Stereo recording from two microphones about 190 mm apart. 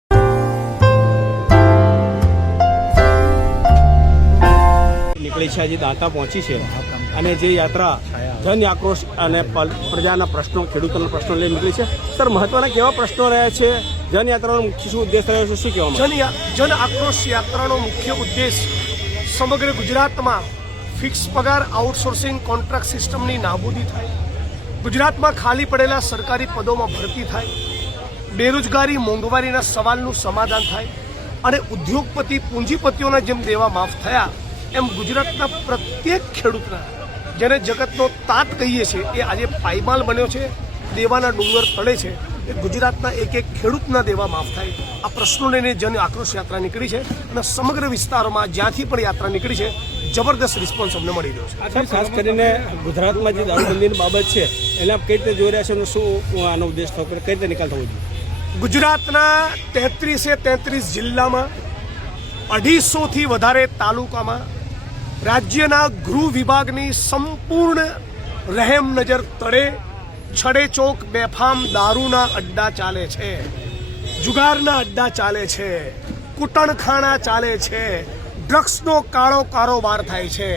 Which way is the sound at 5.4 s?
30° right (ahead or behind).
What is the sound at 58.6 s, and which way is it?
Speech, 10° left (ahead or behind).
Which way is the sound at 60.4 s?
10° left (ahead or behind).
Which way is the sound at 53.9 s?
50° right (ahead or behind).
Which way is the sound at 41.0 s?
10° left (ahead or behind).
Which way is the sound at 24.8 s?
5° left (ahead or behind).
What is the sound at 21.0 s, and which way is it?
A man's voice, 5° left (ahead or behind).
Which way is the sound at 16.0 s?
10° left (ahead or behind).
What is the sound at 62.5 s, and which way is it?
Speech, 10° left (ahead or behind).